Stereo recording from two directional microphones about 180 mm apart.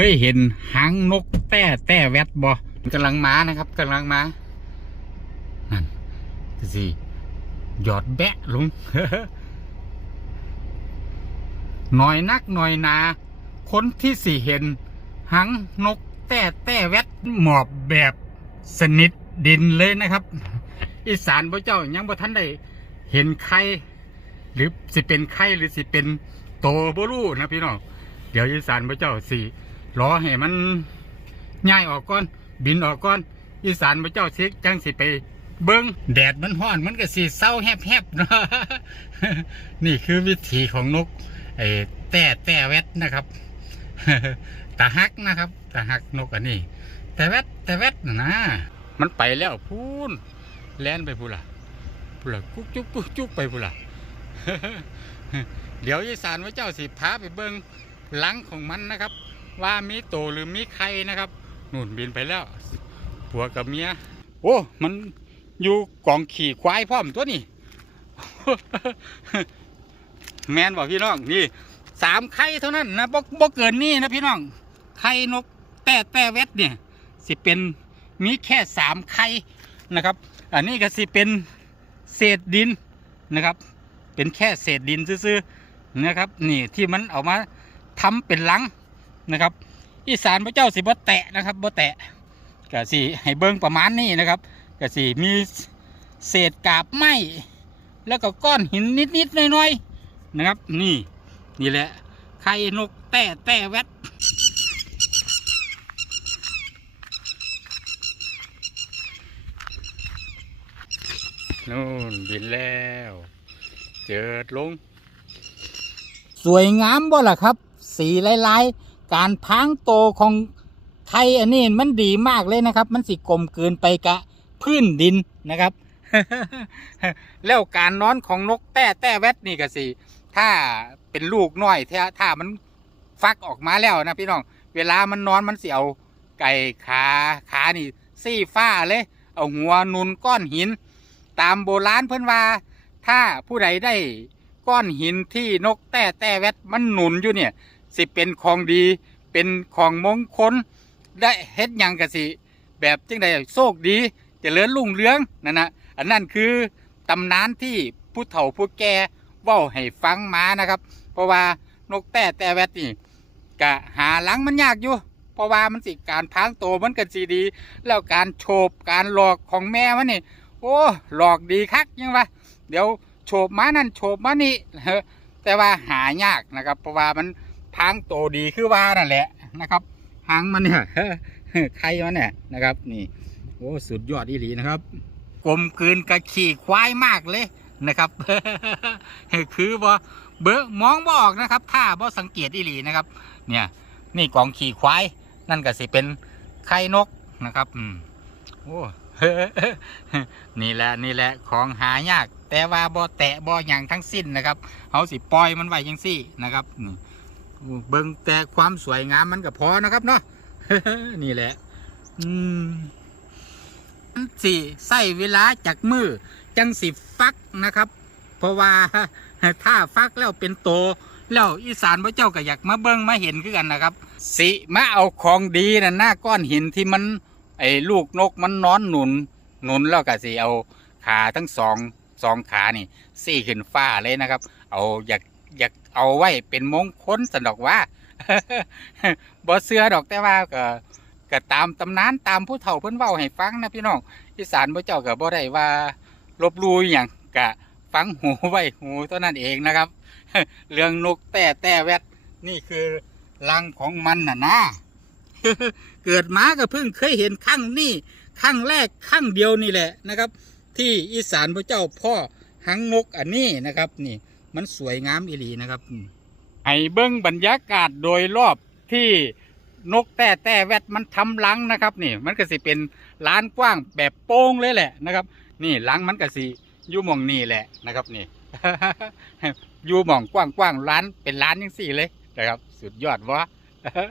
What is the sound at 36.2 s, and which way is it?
Speech, 55° right (ahead or behind).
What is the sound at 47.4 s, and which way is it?
Speech, 60° right (ahead or behind).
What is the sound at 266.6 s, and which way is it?
Speech, 5° left (ahead or behind).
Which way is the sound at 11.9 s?
10° left (ahead or behind).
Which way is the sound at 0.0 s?
10° left (ahead or behind).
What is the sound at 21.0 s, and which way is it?
Speech, 15° left (ahead or behind).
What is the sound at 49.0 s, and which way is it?
Speech, 10° left (ahead or behind).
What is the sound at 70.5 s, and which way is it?
Speech, 5° left (ahead or behind).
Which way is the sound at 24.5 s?
20° left (ahead or behind).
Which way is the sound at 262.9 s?
20° right (ahead or behind).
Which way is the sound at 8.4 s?
10° left (ahead or behind).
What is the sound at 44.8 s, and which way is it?
Speech, 55° right (ahead or behind).